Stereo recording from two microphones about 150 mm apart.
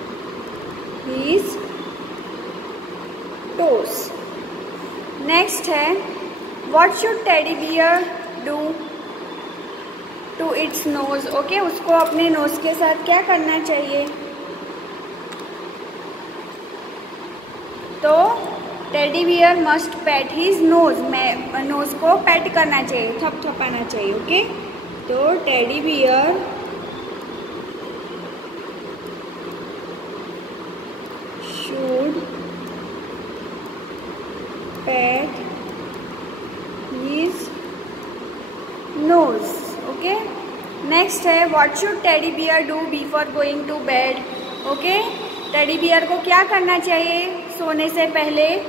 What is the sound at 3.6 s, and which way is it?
A woman's voice, 30° right (ahead or behind).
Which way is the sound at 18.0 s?
5° right (ahead or behind).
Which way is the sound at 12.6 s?
30° right (ahead or behind).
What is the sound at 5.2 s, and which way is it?
A woman's voice, 15° right (ahead or behind).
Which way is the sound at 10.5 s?
15° right (ahead or behind).